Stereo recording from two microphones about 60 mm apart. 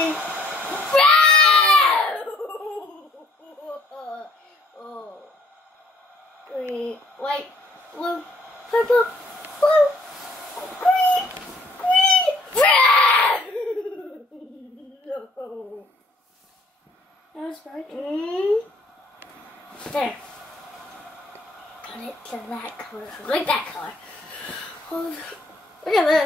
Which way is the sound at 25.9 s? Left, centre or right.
Centre.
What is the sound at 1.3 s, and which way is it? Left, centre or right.
Baby cry, centre.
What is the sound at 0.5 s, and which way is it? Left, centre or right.
Train, centre.